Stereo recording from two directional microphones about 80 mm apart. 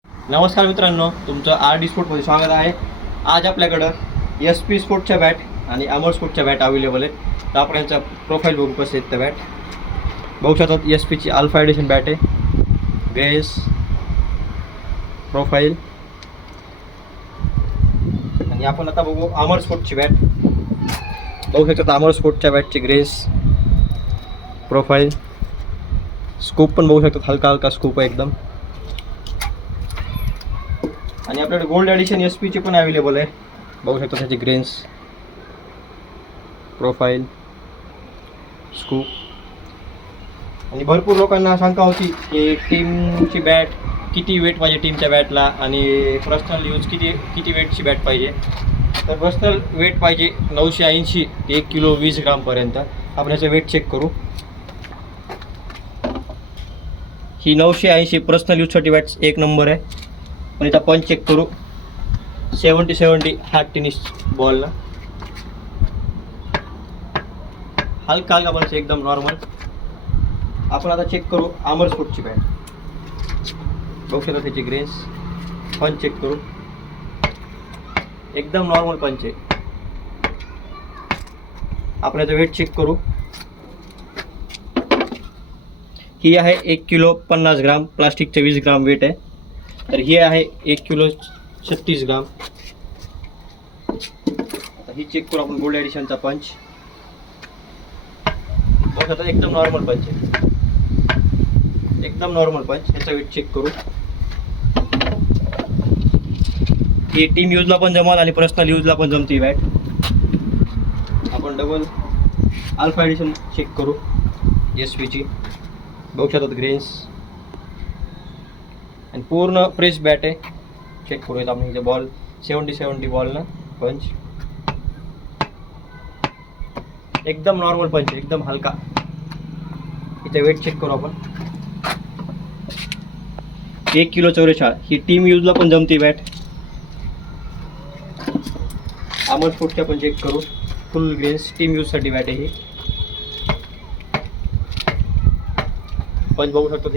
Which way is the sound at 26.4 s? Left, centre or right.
Right.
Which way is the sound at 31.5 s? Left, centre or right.
Right.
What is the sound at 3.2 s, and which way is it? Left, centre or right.
Speech, right.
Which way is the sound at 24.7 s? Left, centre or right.
Right.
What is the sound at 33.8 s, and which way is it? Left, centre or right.
A man's voice, right.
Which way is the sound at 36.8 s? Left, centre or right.
Right.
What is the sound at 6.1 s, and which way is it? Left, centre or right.
Speech, right.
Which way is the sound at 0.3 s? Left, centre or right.
Right.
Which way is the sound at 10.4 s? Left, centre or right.
Right.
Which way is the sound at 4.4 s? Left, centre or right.
Right.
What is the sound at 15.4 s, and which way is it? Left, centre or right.
Speech, right.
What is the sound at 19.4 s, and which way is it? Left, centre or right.
Speech, right.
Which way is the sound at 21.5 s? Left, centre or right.
Right.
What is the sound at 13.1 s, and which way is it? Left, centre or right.
Speech, right.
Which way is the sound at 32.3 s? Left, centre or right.
Right.